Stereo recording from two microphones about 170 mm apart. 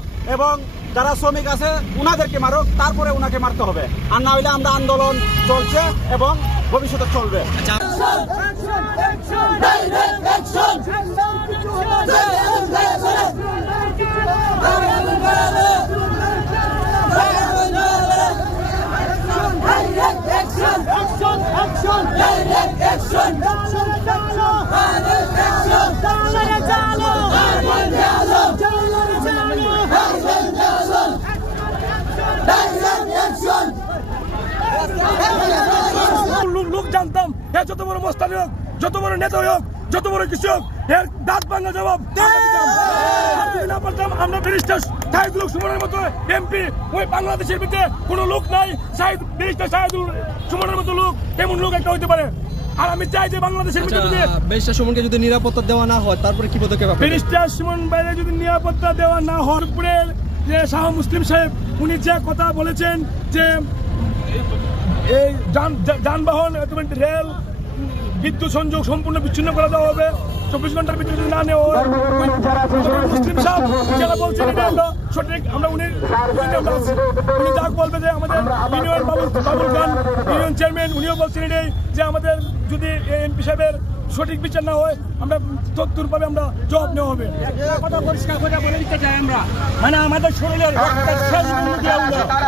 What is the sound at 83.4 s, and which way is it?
Speech, 10° right (ahead or behind).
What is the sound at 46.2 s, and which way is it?
Speech, centre (ahead or behind).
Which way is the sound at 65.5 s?
Centre (ahead or behind).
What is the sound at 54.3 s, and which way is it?
Speech, 60° right (ahead or behind).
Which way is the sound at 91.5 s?
5° left (ahead or behind).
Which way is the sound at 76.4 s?
5° left (ahead or behind).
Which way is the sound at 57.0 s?
5° left (ahead or behind).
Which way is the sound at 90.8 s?
15° left (ahead or behind).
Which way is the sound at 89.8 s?
30° left (ahead or behind).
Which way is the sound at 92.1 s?
20° left (ahead or behind).